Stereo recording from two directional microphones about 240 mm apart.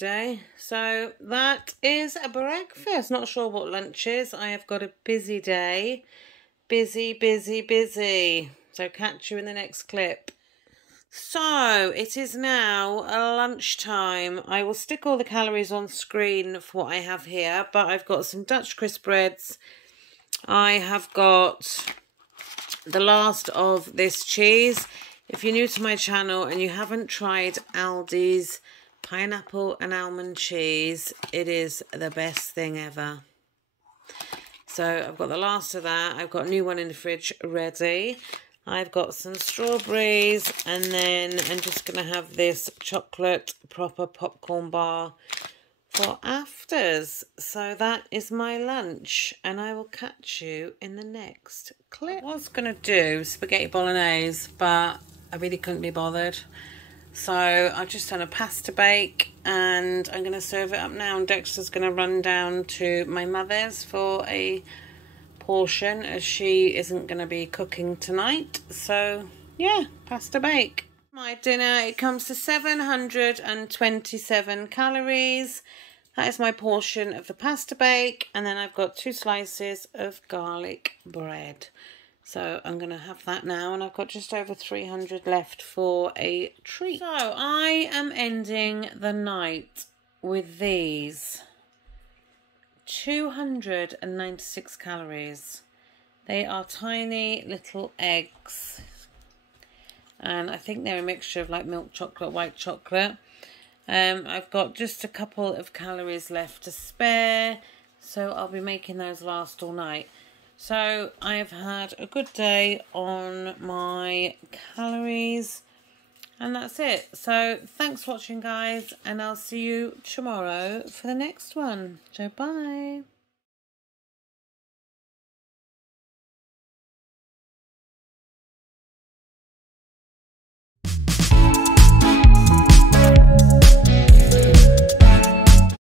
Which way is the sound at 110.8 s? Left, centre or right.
Right.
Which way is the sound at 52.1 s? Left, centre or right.
Centre.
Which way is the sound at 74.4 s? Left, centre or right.
Right.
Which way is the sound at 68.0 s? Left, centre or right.
Centre.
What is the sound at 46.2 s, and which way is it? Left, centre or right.
Speech, centre.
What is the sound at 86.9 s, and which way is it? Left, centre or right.
Speech, centre.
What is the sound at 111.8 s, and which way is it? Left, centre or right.
Speech, right.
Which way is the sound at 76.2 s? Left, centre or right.
Centre.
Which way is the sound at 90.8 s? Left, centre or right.
Right.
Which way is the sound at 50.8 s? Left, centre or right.
Right.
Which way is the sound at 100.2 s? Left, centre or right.
Centre.